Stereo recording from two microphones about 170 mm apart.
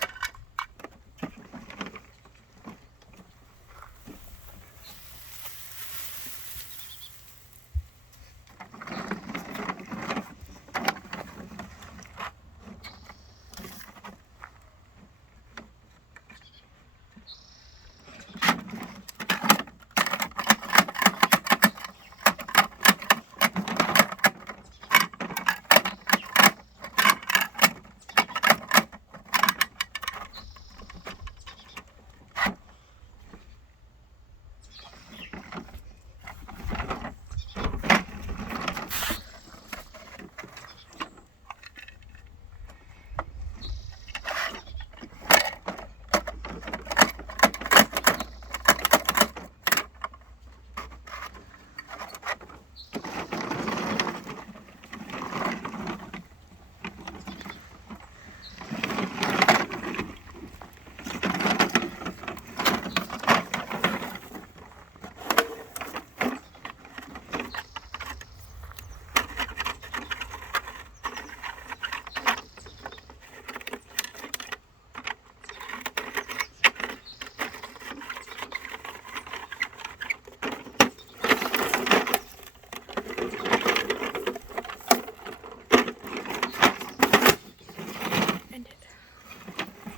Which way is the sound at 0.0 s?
5° left (ahead or behind).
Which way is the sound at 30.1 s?
10° left (ahead or behind).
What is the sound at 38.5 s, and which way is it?
Mechanisms, 5° left (ahead or behind).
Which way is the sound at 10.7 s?
10° left (ahead or behind).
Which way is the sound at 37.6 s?
10° right (ahead or behind).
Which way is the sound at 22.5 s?
10° left (ahead or behind).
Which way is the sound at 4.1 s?
5° right (ahead or behind).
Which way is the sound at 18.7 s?
15° left (ahead or behind).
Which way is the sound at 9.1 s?
Centre (ahead or behind).